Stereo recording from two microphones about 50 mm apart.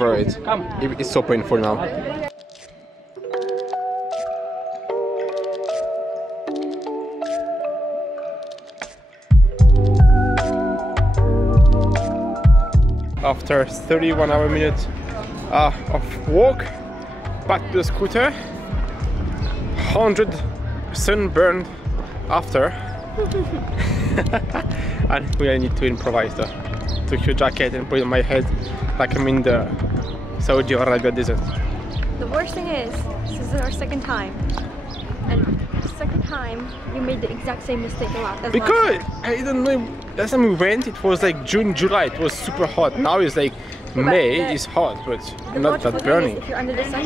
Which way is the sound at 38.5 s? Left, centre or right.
Centre.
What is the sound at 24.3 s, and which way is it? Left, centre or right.
Speech, centre.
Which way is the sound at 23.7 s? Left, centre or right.
Centre.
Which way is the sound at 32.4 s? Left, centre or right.
Right.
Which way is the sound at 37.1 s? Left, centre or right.
Right.